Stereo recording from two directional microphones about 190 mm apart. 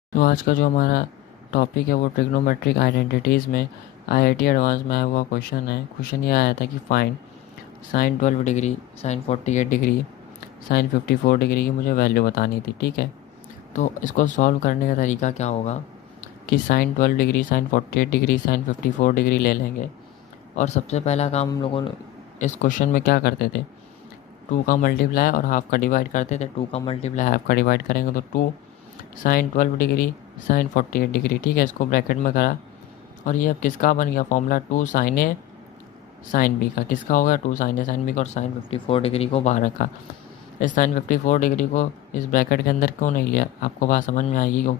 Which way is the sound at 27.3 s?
50° left (ahead or behind).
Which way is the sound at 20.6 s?
35° left (ahead or behind).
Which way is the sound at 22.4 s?
40° left (ahead or behind).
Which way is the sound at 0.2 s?
50° left (ahead or behind).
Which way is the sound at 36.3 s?
50° left (ahead or behind).